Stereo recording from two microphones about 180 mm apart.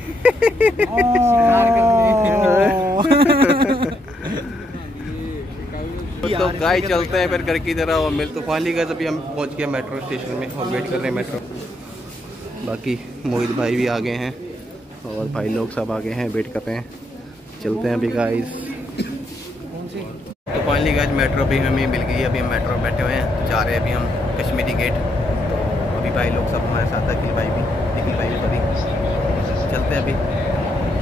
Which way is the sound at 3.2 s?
60° right (ahead or behind).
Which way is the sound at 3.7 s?
25° right (ahead or behind).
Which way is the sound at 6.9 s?
Centre (ahead or behind).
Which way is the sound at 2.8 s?
20° right (ahead or behind).